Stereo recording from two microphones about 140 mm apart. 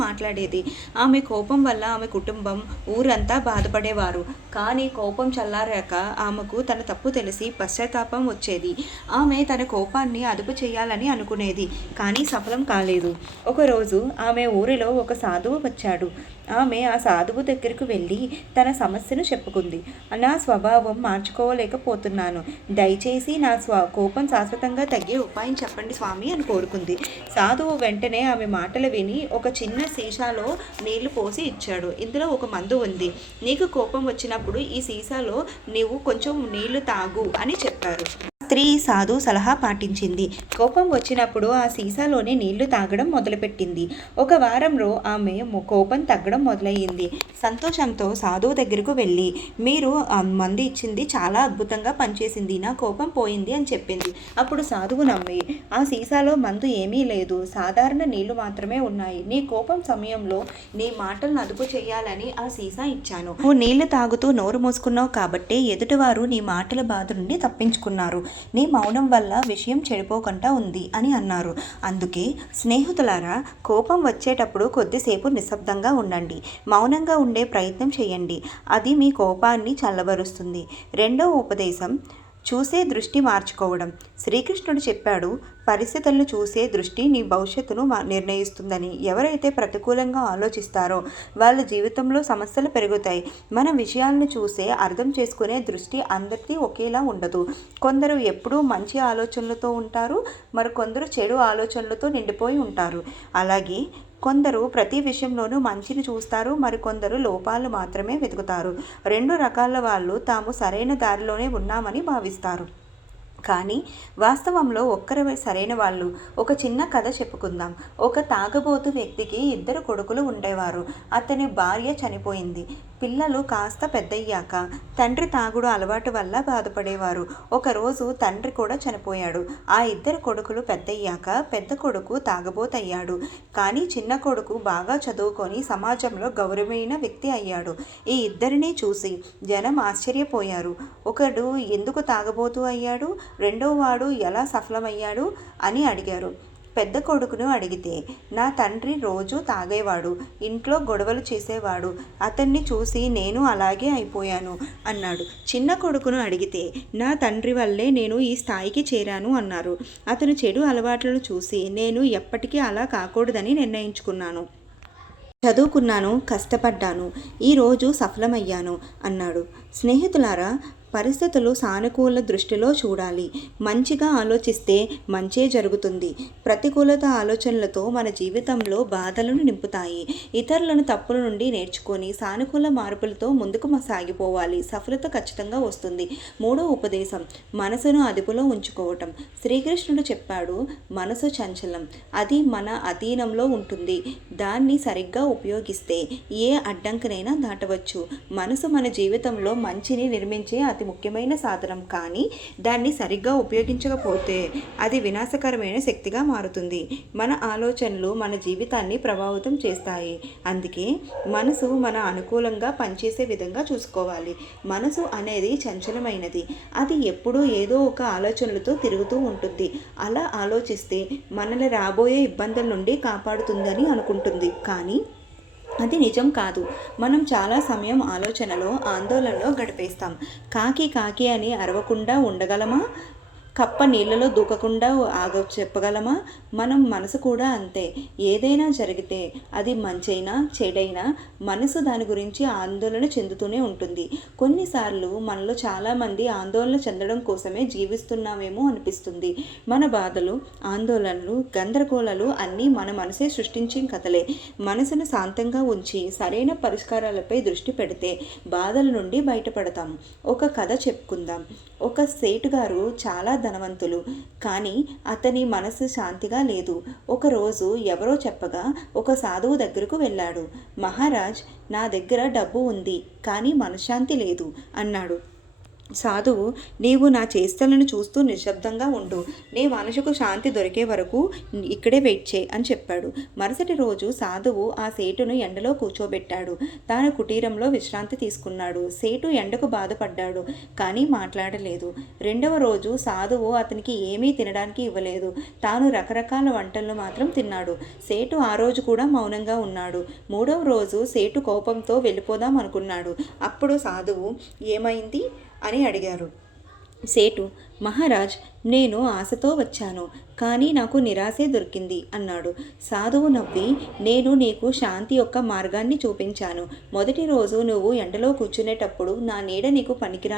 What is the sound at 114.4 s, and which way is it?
A woman's voice, 25° left (ahead or behind).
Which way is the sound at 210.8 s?
10° left (ahead or behind).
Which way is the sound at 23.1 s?
10° right (ahead or behind).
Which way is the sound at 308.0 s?
10° left (ahead or behind).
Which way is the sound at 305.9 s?
50° right (ahead or behind).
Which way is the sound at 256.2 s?
40° right (ahead or behind).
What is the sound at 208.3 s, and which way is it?
A woman's voice, 35° right (ahead or behind).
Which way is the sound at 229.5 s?
Centre (ahead or behind).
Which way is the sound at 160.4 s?
10° right (ahead or behind).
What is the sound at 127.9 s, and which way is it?
A woman's voice, 10° left (ahead or behind).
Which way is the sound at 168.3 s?
25° right (ahead or behind).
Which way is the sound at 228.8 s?
10° left (ahead or behind).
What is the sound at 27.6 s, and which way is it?
A woman's voice, 5° left (ahead or behind).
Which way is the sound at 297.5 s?
10° left (ahead or behind).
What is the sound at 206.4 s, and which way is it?
A woman's voice, 45° right (ahead or behind).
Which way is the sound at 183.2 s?
5° left (ahead or behind).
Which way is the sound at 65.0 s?
5° left (ahead or behind).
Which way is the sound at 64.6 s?
15° left (ahead or behind).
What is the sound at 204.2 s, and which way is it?
Speech, 40° right (ahead or behind).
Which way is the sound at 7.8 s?
20° right (ahead or behind).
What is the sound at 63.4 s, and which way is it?
A woman's voice, 5° right (ahead or behind).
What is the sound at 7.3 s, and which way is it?
A woman's voice, 90° right.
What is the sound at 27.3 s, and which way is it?
A woman's voice, 5° right (ahead or behind).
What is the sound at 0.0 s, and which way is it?
A woman's voice, 20° right (ahead or behind).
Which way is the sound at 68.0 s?
30° left (ahead or behind).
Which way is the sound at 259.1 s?
15° left (ahead or behind).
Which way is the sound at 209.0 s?
10° left (ahead or behind).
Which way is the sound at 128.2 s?
25° left (ahead or behind).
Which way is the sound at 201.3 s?
30° left (ahead or behind).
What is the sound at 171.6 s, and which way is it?
A woman's voice, 20° right (ahead or behind).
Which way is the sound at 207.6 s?
15° left (ahead or behind).